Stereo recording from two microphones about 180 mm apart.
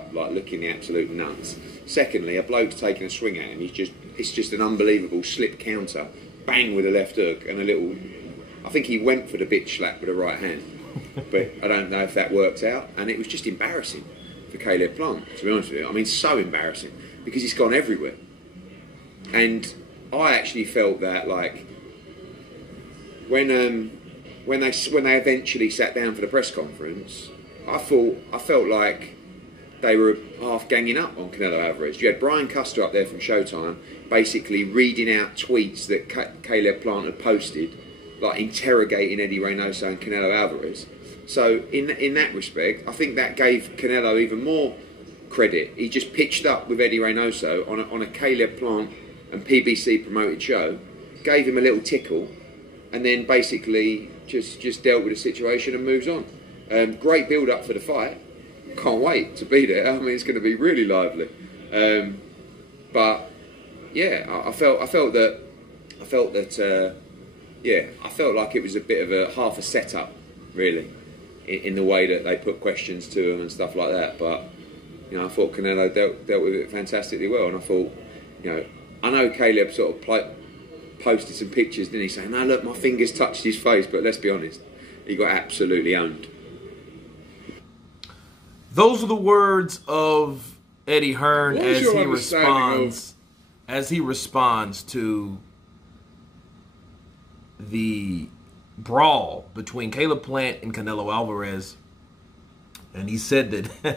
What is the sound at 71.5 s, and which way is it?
Speech, 55° right (ahead or behind).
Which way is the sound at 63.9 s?
55° right (ahead or behind).